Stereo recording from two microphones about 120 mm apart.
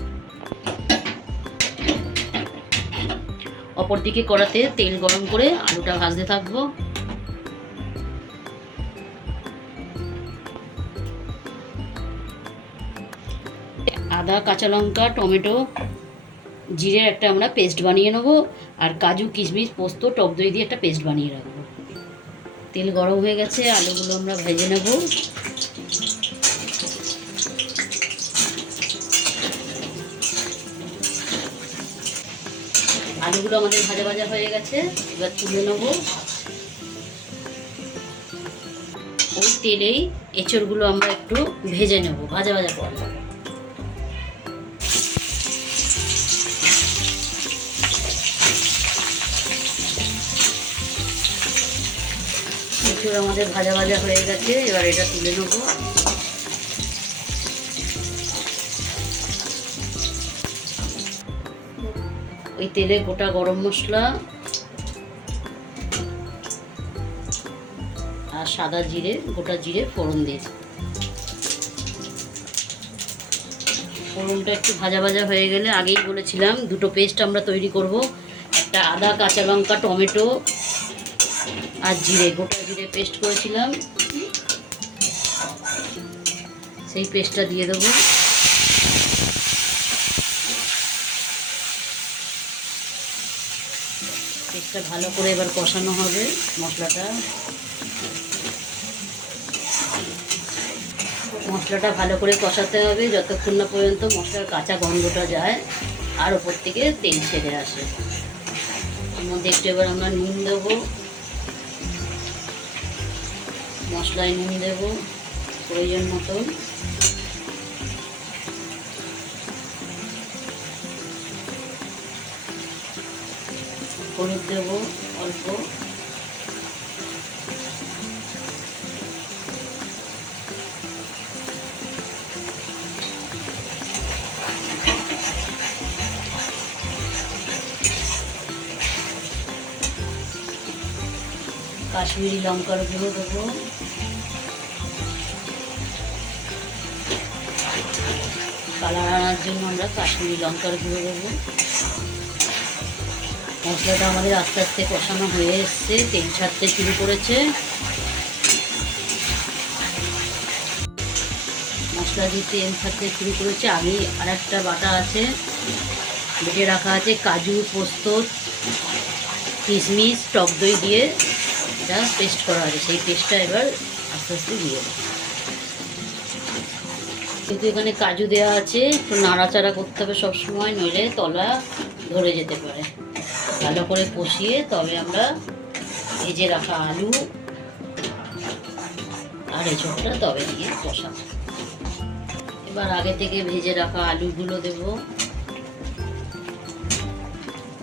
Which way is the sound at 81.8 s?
20° left (ahead or behind).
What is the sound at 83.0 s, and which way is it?
Speech, 30° left (ahead or behind).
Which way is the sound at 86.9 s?
25° left (ahead or behind).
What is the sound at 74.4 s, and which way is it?
Speech, 45° left (ahead or behind).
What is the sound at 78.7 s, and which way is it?
Speech, 70° left (ahead or behind).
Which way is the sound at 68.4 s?
45° left (ahead or behind).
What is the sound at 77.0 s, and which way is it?
Speech, 35° left (ahead or behind).